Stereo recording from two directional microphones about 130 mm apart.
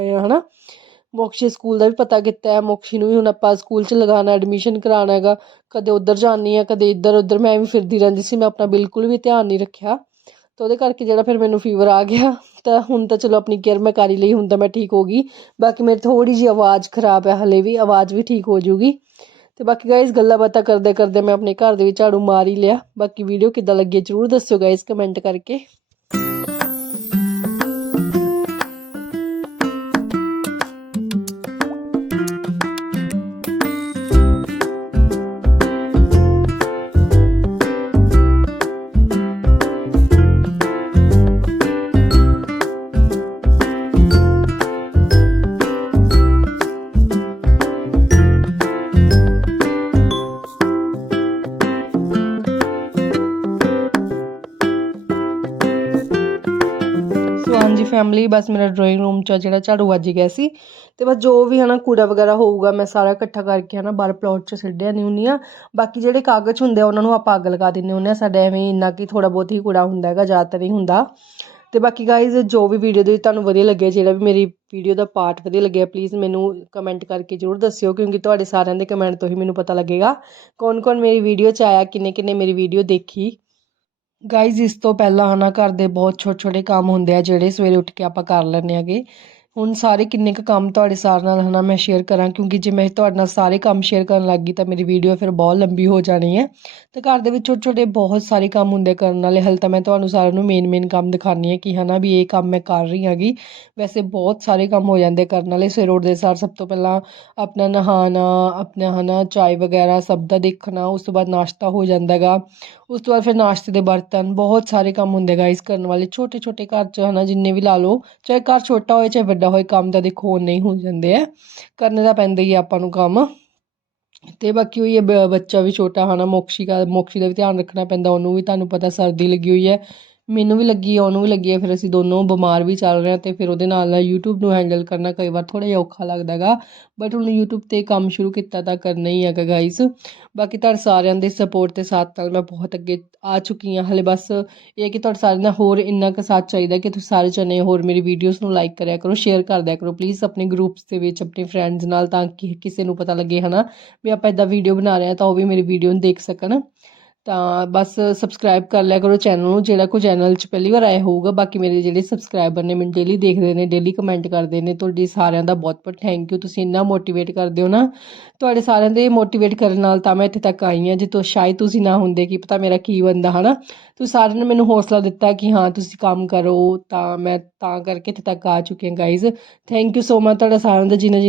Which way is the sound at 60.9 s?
25° right (ahead or behind).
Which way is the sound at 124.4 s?
40° right (ahead or behind).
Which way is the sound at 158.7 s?
40° right (ahead or behind).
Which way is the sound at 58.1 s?
35° right (ahead or behind).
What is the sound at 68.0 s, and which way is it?
A woman's voice, 20° right (ahead or behind).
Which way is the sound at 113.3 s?
45° right (ahead or behind).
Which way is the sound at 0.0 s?
40° right (ahead or behind).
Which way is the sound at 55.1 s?
10° left (ahead or behind).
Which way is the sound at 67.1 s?
25° right (ahead or behind).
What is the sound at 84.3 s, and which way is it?
Speech, 50° right (ahead or behind).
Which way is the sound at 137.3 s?
20° right (ahead or behind).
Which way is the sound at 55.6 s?
Centre (ahead or behind).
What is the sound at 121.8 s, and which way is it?
Speech, 45° right (ahead or behind).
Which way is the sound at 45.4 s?
Centre (ahead or behind).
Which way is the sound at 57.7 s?
40° right (ahead or behind).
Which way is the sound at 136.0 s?
30° right (ahead or behind).